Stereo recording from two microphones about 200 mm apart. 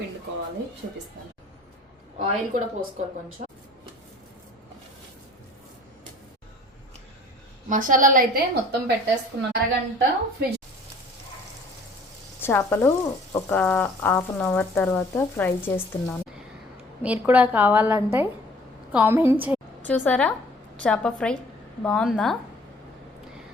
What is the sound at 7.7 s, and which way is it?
A woman's voice, 40° right (ahead or behind).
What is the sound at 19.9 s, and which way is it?
A woman's voice, 5° left (ahead or behind).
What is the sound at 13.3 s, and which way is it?
Speech, 10° left (ahead or behind).